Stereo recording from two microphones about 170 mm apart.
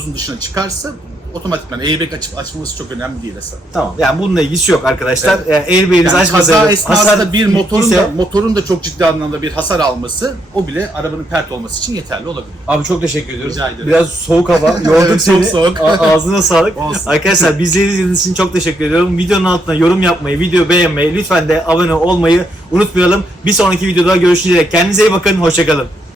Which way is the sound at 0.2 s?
20° right (ahead or behind).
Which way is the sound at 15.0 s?
25° right (ahead or behind).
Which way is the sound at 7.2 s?
20° right (ahead or behind).